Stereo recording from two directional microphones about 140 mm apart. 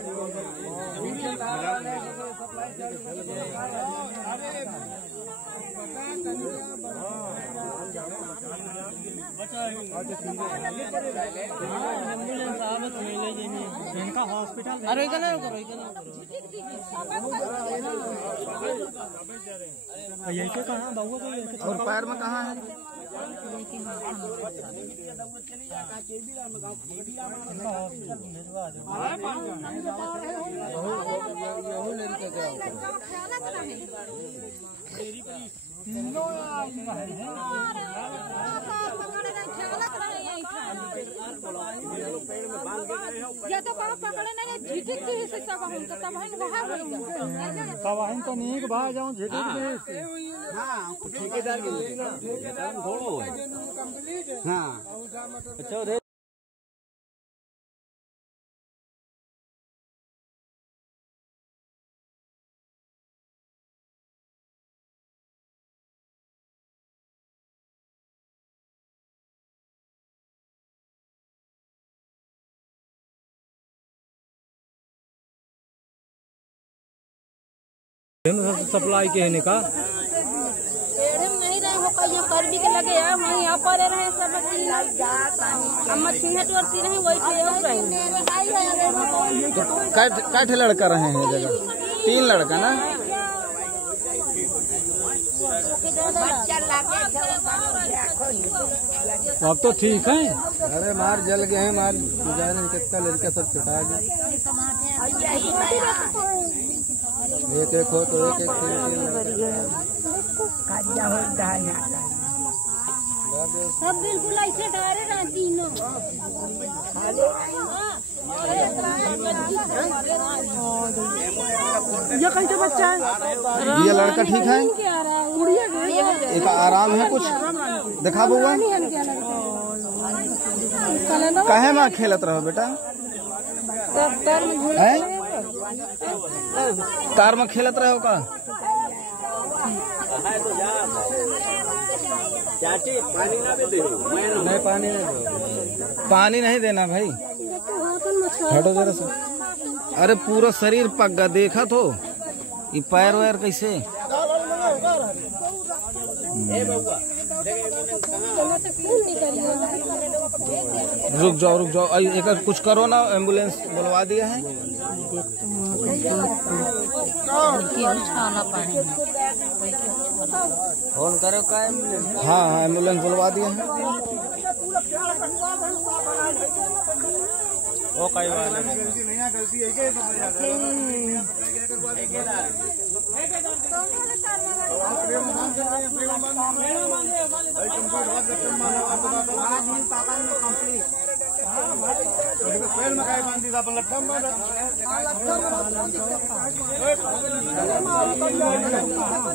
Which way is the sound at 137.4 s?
70° right (ahead or behind).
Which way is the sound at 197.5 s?
Centre (ahead or behind).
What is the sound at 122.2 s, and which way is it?
Speech, 25° right (ahead or behind).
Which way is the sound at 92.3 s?
20° right (ahead or behind).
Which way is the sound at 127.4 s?
15° right (ahead or behind).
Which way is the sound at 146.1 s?
90° right.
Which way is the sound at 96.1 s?
5° right (ahead or behind).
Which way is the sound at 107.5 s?
30° right (ahead or behind).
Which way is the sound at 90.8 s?
15° right (ahead or behind).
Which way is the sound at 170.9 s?
25° right (ahead or behind).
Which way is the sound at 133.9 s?
35° right (ahead or behind).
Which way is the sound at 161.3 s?
55° right (ahead or behind).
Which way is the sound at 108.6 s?
20° right (ahead or behind).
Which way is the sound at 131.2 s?
10° right (ahead or behind).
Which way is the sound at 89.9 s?
30° right (ahead or behind).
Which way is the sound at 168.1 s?
25° left (ahead or behind).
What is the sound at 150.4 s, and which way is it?
Speech, 90° right.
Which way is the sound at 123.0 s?
Centre (ahead or behind).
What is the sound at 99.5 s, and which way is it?
Speech, 40° right (ahead or behind).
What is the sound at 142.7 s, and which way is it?
Speech, 35° right (ahead or behind).